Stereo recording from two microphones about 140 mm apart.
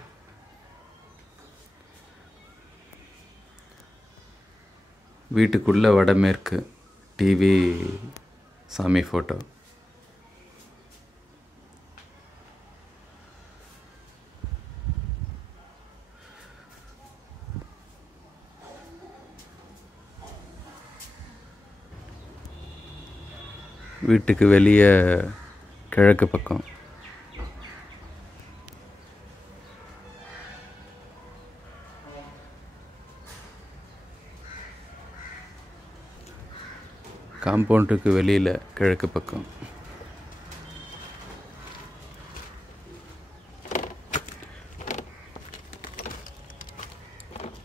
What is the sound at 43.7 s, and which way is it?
Keys jangling, 65° left (ahead or behind).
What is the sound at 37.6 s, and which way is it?
Speech, 15° right (ahead or behind).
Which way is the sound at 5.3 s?
Centre (ahead or behind).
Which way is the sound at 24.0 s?
5° left (ahead or behind).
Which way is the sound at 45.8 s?
75° left (ahead or behind).